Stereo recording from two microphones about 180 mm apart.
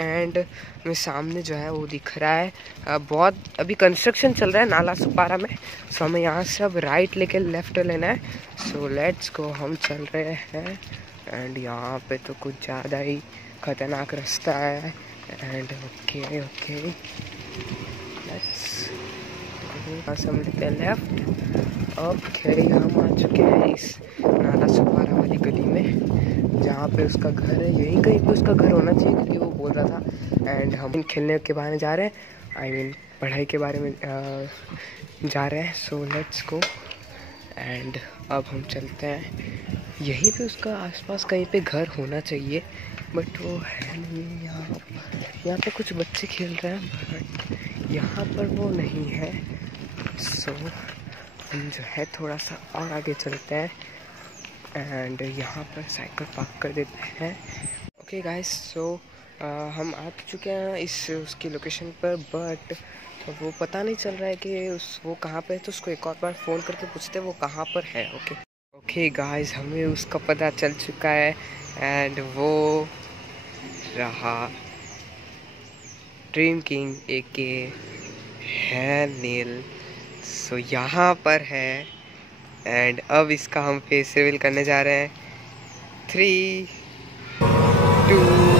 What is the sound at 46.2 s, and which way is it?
Speech, centre (ahead or behind).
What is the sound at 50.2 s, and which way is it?
Run, 15° left (ahead or behind).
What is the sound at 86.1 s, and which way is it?
Speech, 5° right (ahead or behind).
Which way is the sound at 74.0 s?
Centre (ahead or behind).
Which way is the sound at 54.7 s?
10° left (ahead or behind).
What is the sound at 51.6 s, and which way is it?
Speech, 15° left (ahead or behind).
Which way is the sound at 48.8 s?
10° left (ahead or behind).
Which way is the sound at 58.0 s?
Centre (ahead or behind).